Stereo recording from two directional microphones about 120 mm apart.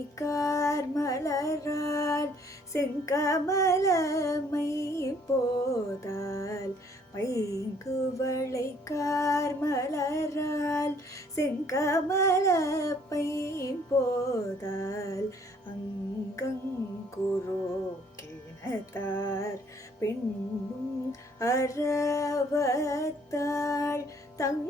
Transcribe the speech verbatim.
கார்மலரால் செங்கமலமை போதால் பைங்குவளை கார்மலரால் செங்கமலப்பை போதால் அங்கங்குரோக்கினத்தார் பெண்ணும் அறவத்தாள் தங்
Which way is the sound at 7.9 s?
25° left (ahead or behind).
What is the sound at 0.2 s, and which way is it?
Music, 25° left (ahead or behind).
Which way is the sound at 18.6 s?
20° left (ahead or behind).